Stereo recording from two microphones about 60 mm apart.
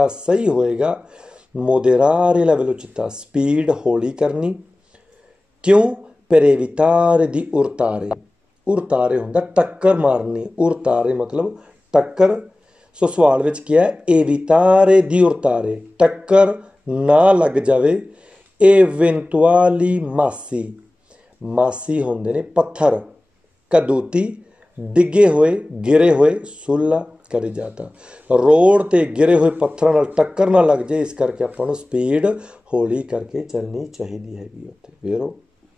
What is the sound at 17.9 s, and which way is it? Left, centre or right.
Speech, centre.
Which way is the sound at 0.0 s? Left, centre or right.
Centre.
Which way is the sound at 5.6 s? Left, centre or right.
Centre.